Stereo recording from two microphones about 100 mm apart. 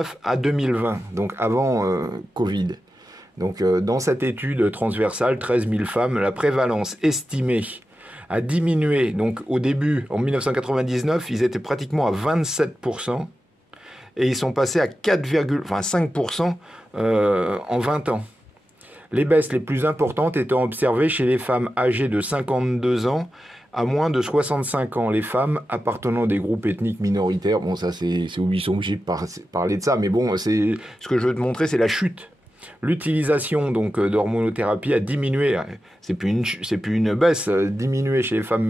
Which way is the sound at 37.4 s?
20° right (ahead or behind).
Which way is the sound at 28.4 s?
65° right (ahead or behind).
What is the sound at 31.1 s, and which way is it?
Speech, 10° left (ahead or behind).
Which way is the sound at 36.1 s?
Centre (ahead or behind).